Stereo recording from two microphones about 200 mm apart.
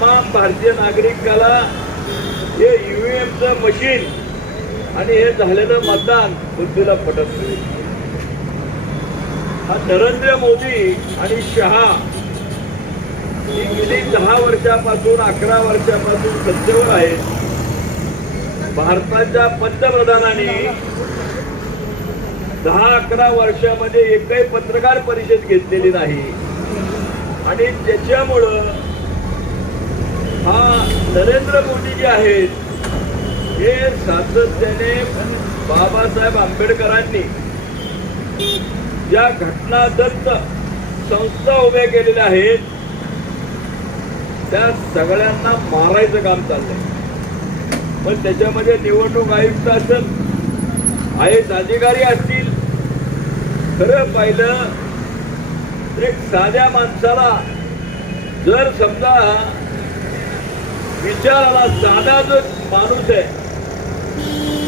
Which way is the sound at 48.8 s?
55° left (ahead or behind).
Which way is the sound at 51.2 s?
55° left (ahead or behind).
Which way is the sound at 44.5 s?
55° left (ahead or behind).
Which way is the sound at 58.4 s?
55° left (ahead or behind).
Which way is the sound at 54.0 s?
55° left (ahead or behind).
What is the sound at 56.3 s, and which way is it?
Speech, 55° left (ahead or behind).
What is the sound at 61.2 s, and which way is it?
Speech, 55° left (ahead or behind).